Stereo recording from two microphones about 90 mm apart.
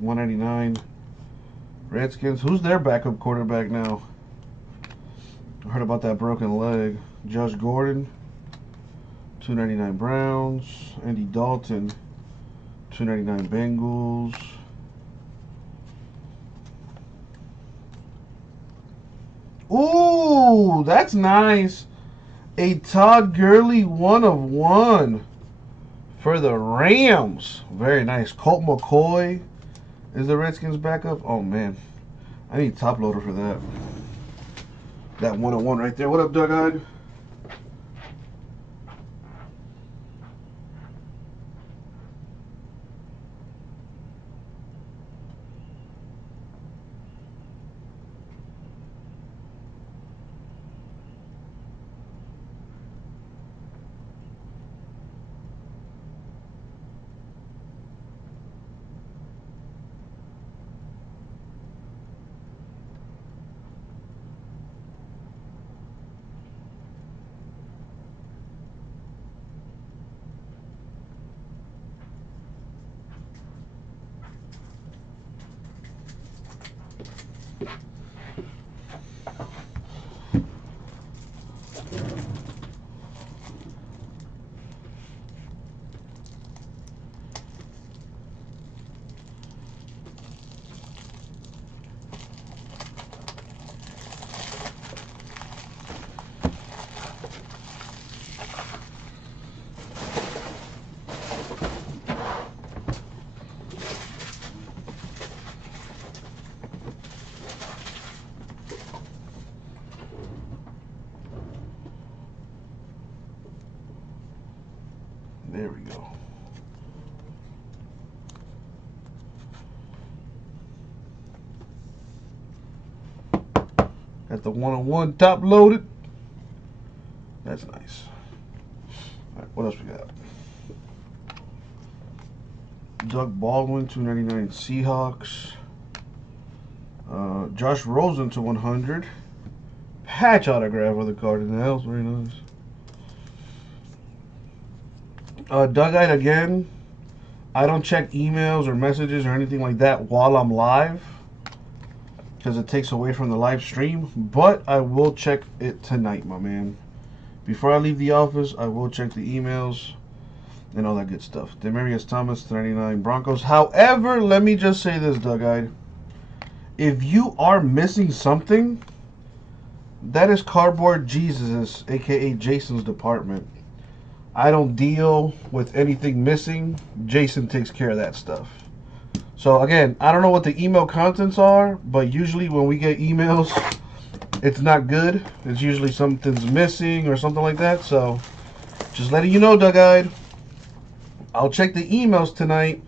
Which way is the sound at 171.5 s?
5° left (ahead or behind).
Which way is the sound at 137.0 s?
5° left (ahead or behind).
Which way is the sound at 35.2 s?
5° left (ahead or behind).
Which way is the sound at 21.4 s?
5° left (ahead or behind).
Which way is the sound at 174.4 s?
Centre (ahead or behind).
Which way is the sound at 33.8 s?
25° left (ahead or behind).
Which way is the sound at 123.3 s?
5° right (ahead or behind).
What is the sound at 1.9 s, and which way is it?
Speech, 5° left (ahead or behind).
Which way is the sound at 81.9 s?
20° left (ahead or behind).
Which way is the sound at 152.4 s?
5° left (ahead or behind).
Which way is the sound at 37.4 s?
15° left (ahead or behind).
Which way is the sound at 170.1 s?
5° left (ahead or behind).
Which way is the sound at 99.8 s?
5° left (ahead or behind).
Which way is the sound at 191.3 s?
10° left (ahead or behind).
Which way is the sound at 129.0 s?
10° left (ahead or behind).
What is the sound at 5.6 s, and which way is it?
Speech, 5° left (ahead or behind).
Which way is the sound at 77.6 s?
15° left (ahead or behind).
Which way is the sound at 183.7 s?
5° left (ahead or behind).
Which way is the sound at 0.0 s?
5° left (ahead or behind).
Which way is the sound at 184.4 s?
15° left (ahead or behind).